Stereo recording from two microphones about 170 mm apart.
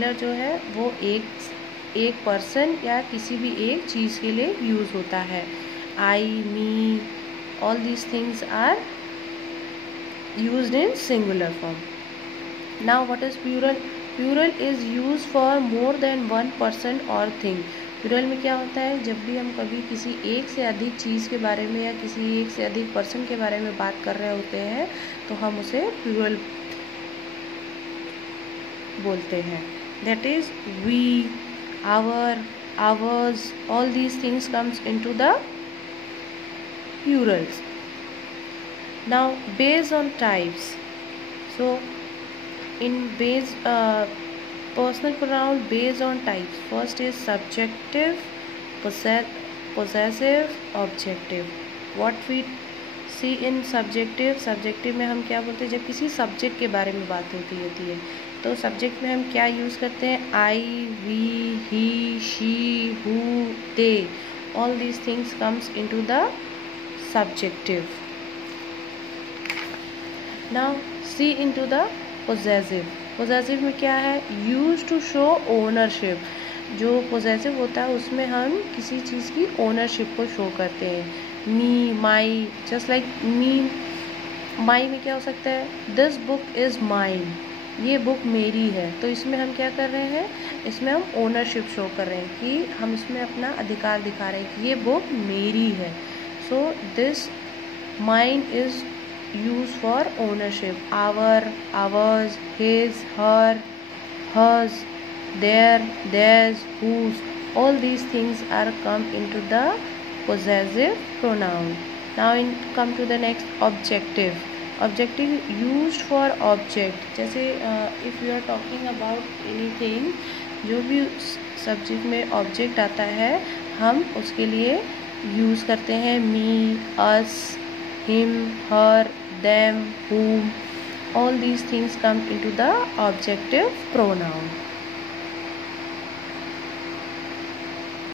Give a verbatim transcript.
जो है वो एक एक पर्सन या किसी भी एक चीज़ के लिए यूज़ होता है। आई, मी, all these things are used in singular form. Now what is plural? Plural is use for more than one person और थिंग। प्लूरल में क्या होता है, जब भी हम कभी किसी एक से अधिक चीज़ के बारे में या किसी एक से अधिक पर्सन के बारे में बात कर रहे होते हैं तो हम उसे प्लूरल बोलते हैं। That is we, our, ours, all these things comes into the plurals. Now based on types, so in base uh, personal pronoun based on types, first is subjective, possess possessive, objective. What we see in subjective, subjective में हम क्या बोलते हैं, जब किसी subject के बारे में बात होती होती है तो सब्जेक्ट में हम क्या यूज़ करते हैं, आई, we, he, she, who, they, all these things comes into the subjective. Now see into the possessive. Possessive में क्या है, यूज टू शो ओनरशिप। जो पोजेसिव होता है उसमें हम किसी चीज़ की ओनरशिप को शो करते हैं। मी, माई, जस्ट लाइक मी, माई में क्या हो सकता है, दिस बुक इज़ माइन, ये बुक मेरी है। तो इसमें हम क्या कर रहे हैं, इसमें हम ओनरशिप शो कर रहे हैं कि हम इसमें अपना अधिकार दिखा रहे हैं कि ये बुक मेरी है। So this mine is use for ownership. Our, hours, his, her, hers, there, theirs, whose, all these things are come into the possessive pronoun. Now in come to the next, objective. Objective used for object, जैसे if you are talking about anything, जो भी subject में object आता है हम उसके लिए use करते हैं मी, अस, him, her, them, whom, all these things come into the objective pronoun.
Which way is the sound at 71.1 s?
25° left (ahead or behind).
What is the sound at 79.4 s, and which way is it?
Speech, 20° left (ahead or behind).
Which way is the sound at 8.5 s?
30° left (ahead or behind).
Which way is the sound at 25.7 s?
20° left (ahead or behind).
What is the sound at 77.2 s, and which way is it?
Speech, 20° left (ahead or behind).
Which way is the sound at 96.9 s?
20° left (ahead or behind).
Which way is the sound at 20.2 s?
20° left (ahead or behind).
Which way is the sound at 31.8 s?
30° left (ahead or behind).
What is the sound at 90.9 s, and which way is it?
Speech, 15° left (ahead or behind).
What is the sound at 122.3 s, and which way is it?
Speech, 25° left (ahead or behind).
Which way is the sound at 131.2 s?
25° left (ahead or behind).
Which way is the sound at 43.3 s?
25° left (ahead or behind).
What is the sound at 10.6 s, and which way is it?
Speech, 25° left (ahead or behind).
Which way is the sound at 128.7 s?
25° left (ahead or behind).